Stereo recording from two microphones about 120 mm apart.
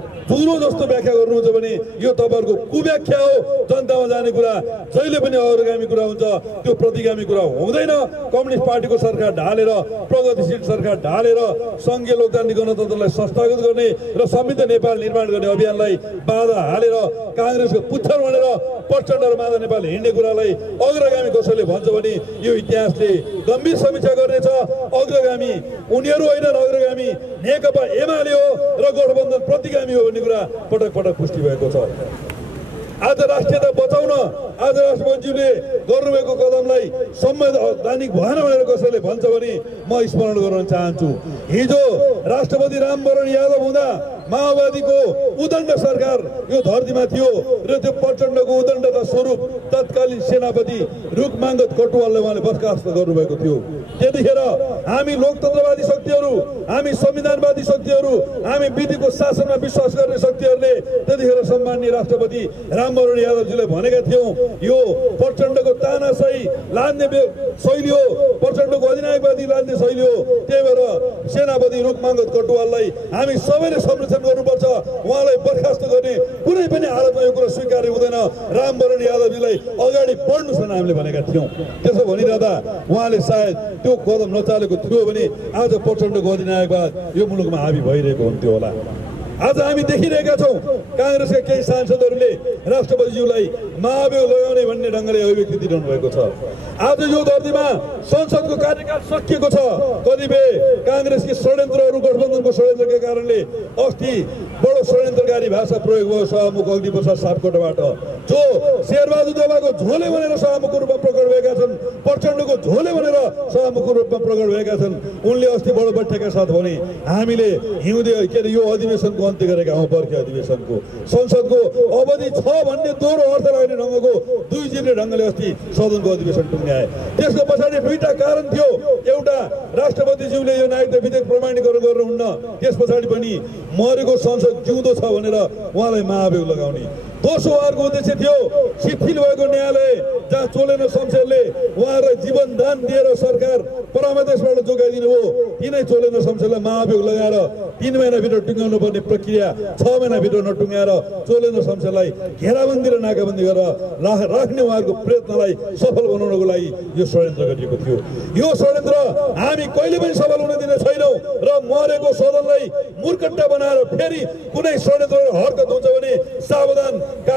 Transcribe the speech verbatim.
बुझ्नु जस्तो व्याख्या गर्नुहुन्छ भने यो तपाईहरुको कुव्याख्या हो। जनतामा जाने कुरा जहिले पनि अग्रगामी कुरा हुन्छ, त्यो प्रतिगामी कुरा हुँदैन। कम्युनिस्ट पार्टीको सरकार ढालेर, प्रगतिशील सरकार ढालेर संघीय लोकतान्त्रिक गणतन्त्रलाई संस्थागत गर्ने र समृद्ध नेपाल निर्माण गर्ने अभियानलाई बाधा हालेर कांग्रेसको पुच्छर भनेर प्रचण्ड र माधव नेपाल हिँड्ने कुरालाई अग्रगामी कसैले भन्छ भने यो इतिहासले गम्भीर समीक्षा गर्नेछ। अग्रगामी उनीहरू होइनन्, अग्रगामी नेकपा एमाले हो र गठबन्धन प्रतिगामी हो भन्ने कुरा पटक पटक पुष्टि भएको छ। आज राष्ट्रियता बचाउन, आज राष्ट्रपतिज्यूले गर्नुभएको कदमलाई संवैधानिक भएन भनेर कसैले भन्छ भने म स्मरण गर्न चाहन्छु, हिजो राष्ट्रपति रामवरण यादव हुँदा माओवादीको उदण्ड सरकार यो धरतीमा थियो र त्यो प्रचण्डको उदण्डता स्वरूप तत्कालीन सेनापति रुखमाङ्गत कटुवालले उहाँले बर्खास्त गर्नुभएको थियो। त्यतिखेर हामी लोकतन्त्रवादी शक्तिहरू, हामी संविधानवादी शक्तिहरू, हामी विधिको शासनमा विश्वास गर्ने शक्तिहरूले त्यतिखेर सम्माननीय राष्ट्रपति रामवरण यादवजीले भनेका थियौं यो प्रचण्डको तानाशाही लाद्ने शैली हो, प्रचण्डको अधिनायकवादी लाद्ने शैली हो। त्यही भएर सेनापति रुखमाङ्गत कटुवाललाई हामी सबैले संरक्षण गर्नुपर्छ, उहाँलाई बर्खास्त गर्ने कुनै पनि हालतमा यो कुरा स्वीकार्य हुँदैन। रामवरण यादवजीलाई अगाडि बढ्नुस् भनेर हामीले भनेका थियौं। त्यसो भनिरहँदा उहाँले सायद त्यो कदम नचालेको थियो भने आज प्रचण्डको अधिनायकवाद यो मुलुकमा हावी भइरहेको हुन्थ्यो होला। आज हामी देखिरहेका छौं कांग्रेसका केही सांसदहरूले राष्ट्रपतिज्यूलाई महाभियोग लगाउने भन्ने ढंगले अभिव्यक्ति दिइरहनु भएको छ। आज यो धरतीमा संसदको कार्यकाल सकिएको छ। कतिपय कांग्रेसकी षड्यन्त्रहरू, गठबन्धनको षड्यन्त्रका कारणले अस्ति बडो षड्यन्त्रकारी भाषा प्रयोग भयो सभामुख अग्निप्रसाद सापकोटाबाट, जो शेरबहादुर देउवाको झोले भनेर सभामुखको रूपमा प्रकट भएका छन्, प्रचण्डको झोले भनेर सभामुखको रूपमा प्रकट भएका छन्। उनले अस्ति बडो बैठकका साथ भने हामीले हिउँदे के अरे यो अधिवेशनको अन्त्य गरेका हौं, बर्खे अधिवेशनको संसदको अवधि छ भन्ने दोहोरो अर्थ लाग्ने ढंगको दुई जिल्ले ढंगले अस्ति सदनको अधिवेशन टुङ्गाए। त्यसको पछाडि दुईटा कारण थियो। एउटा राष्ट्रपतिज्यूले यो नागरिकता विधेयक प्रमाणीकरण गर्नुहुन्न, त्यस पछाडि पनि मरेको संसद जिउँदो छ भनेर उहाँलाई महाभियोग लगाउने। दोस्रो उहाँहरूको उद्देश्य थियो शिथिल भएको न्यायालय जहाँ चोलेन शमशेरले उहाँहरूलाई जीवन दान दिएर सरकार परामर्शबाट जोगाइदिनु हो, तिनै चोलेन शमशेरलाई महाभियोग लगाएर तीन महिनाभित्र टुङ्गाउनु पर्ने प्रक्रिया छ महिनाभित्र नटुङ्गाएर चोलेन शमशेरलाई घेराबन्दी र नाकाबन्दी गरेर राख्ने उहाँहरूको प्रयत्नलाई सफल बनाउनको लागि यो षड्यन्त्र गरिएको थियो। यो षड्यन्त्र हामी कहिले पनि सफल हुन दिने छैनौं र मरेको सदनलाई मूर्खट्टा बनाएर फेरि कुनै षड्यन्त्र हरकत हुन्छ भने सावधान।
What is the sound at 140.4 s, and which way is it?
A man's voice, 20° right (ahead or behind).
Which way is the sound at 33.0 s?
15° right (ahead or behind).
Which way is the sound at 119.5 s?
20° right (ahead or behind).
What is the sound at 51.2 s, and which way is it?
A man's voice, 15° right (ahead or behind).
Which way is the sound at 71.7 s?
20° right (ahead or behind).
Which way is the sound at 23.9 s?
20° right (ahead or behind).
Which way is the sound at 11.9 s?
55° right (ahead or behind).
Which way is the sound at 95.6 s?
20° right (ahead or behind).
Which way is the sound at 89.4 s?
20° right (ahead or behind).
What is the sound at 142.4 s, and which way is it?
A man's voice, 20° right (ahead or behind).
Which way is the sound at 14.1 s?
15° right (ahead or behind).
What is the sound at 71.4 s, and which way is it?
A man's voice, 20° right (ahead or behind).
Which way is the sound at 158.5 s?
25° right (ahead or behind).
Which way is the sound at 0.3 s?
15° right (ahead or behind).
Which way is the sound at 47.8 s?
15° right (ahead or behind).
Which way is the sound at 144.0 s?
20° right (ahead or behind).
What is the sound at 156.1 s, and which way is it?
A man's voice, 25° right (ahead or behind).